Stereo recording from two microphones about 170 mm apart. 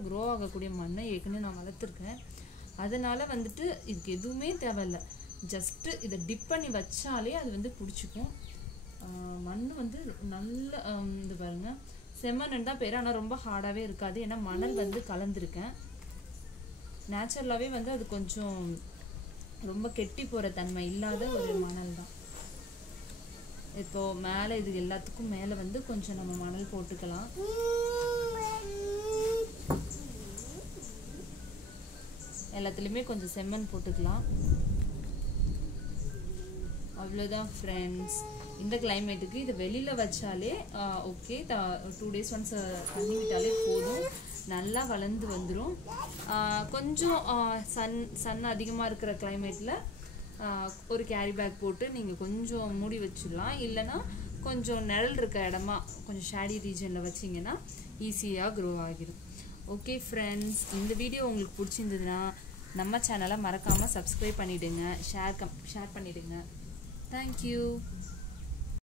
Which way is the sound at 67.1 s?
55° left (ahead or behind).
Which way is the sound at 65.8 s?
60° left (ahead or behind).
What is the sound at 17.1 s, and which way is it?
A woman's voice, 40° left (ahead or behind).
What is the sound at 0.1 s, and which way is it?
Speech, 50° left (ahead or behind).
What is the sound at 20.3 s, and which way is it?
A woman's voice, 40° left (ahead or behind).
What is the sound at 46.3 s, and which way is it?
A woman's voice, 40° left (ahead or behind).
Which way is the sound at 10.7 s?
45° left (ahead or behind).